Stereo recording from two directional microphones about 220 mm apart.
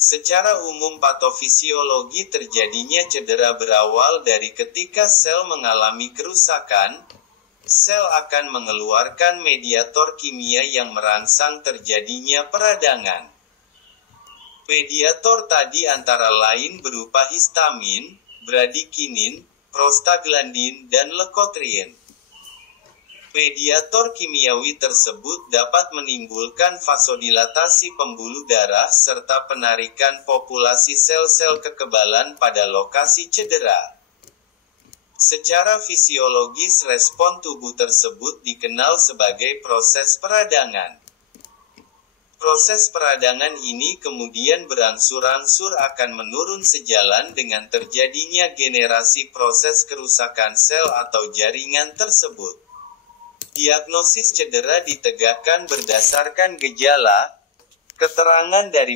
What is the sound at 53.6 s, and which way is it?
Speech, 55° left (ahead or behind).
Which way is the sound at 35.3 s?
55° left (ahead or behind).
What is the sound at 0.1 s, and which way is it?
A man's voice, 55° left (ahead or behind).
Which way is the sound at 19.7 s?
55° left (ahead or behind).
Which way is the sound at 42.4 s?
55° left (ahead or behind).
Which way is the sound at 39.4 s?
55° left (ahead or behind).